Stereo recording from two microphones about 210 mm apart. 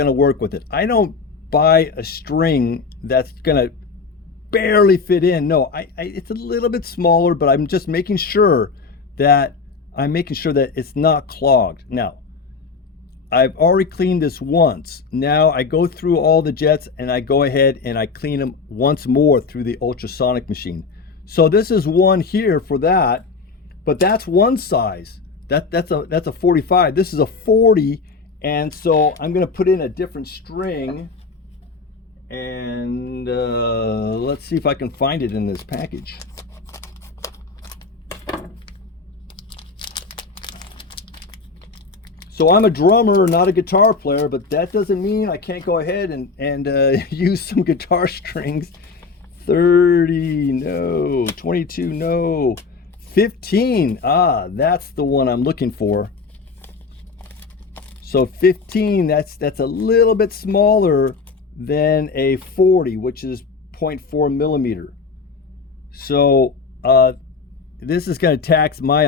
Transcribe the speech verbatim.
going to work with it. I don't buy a string that's going to barely fit in. No, I, I it's a little bit smaller, but I'm just making sure that I'm making sure that it's not clogged. Now, I've already cleaned this once. Now I go through all the jets and I go ahead and I clean them once more through the ultrasonic machine. So this is one here for that, but that's one size. That that's a that's a forty-five. This is a forty, and so I'm going to put in a different string. And uh, let's see if I can find it in this package. So I'm a drummer, not a guitar player, but that doesn't mean I can't go ahead and, and uh, use some guitar strings. thirty, no. twenty-two, no. fifteen, ah, that's the one I'm looking for. So fifteen, that's, that's a little bit smaller than a forty, which is zero point four millimeter. So uh, this is going to tax my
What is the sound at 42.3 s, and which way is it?
Speech, 50° left (ahead or behind).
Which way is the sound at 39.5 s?
20° left (ahead or behind).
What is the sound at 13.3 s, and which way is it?
Speech, 50° left (ahead or behind).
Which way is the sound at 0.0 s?
50° left (ahead or behind).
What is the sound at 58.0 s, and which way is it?
Speech, 45° left (ahead or behind).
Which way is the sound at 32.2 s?
50° left (ahead or behind).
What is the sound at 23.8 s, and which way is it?
Speech, 45° left (ahead or behind).